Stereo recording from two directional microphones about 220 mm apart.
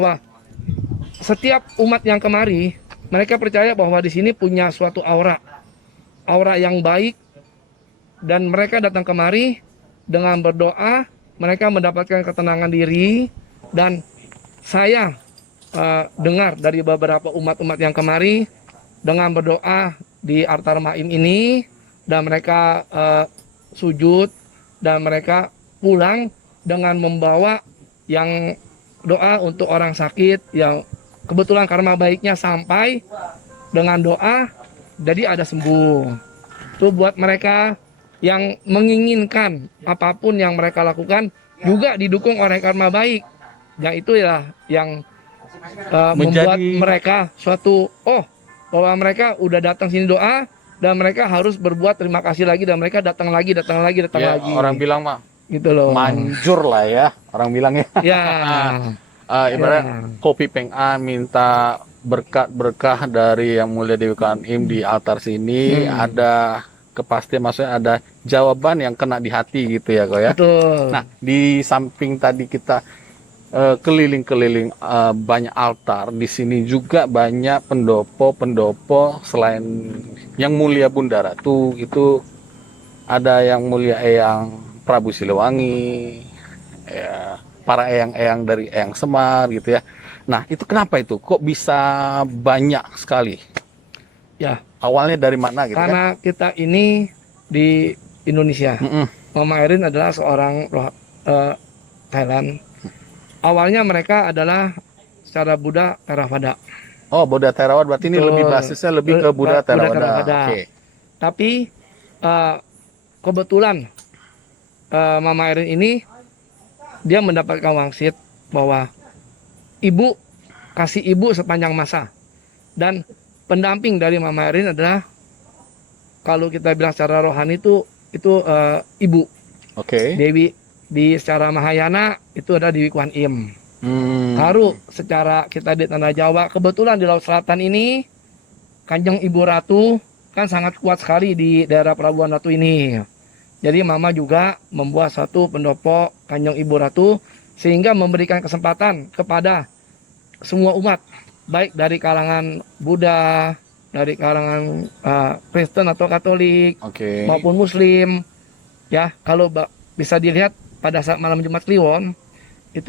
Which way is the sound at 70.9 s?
5° right (ahead or behind).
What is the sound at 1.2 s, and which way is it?
Speech, 45° left (ahead or behind).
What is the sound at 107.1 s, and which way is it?
Speech, 15° right (ahead or behind).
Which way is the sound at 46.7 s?
45° left (ahead or behind).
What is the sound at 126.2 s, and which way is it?
Speech, 50° left (ahead or behind).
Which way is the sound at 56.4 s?
15° right (ahead or behind).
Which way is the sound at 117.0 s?
50° left (ahead or behind).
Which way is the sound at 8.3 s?
45° left (ahead or behind).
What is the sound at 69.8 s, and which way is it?
Speech, 5° right (ahead or behind).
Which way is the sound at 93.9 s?
50° left (ahead or behind).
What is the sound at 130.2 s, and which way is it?
Speech, 50° left (ahead or behind).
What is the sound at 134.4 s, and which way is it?
Speech, 50° left (ahead or behind).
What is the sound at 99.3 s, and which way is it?
A man's voice, 50° left (ahead or behind).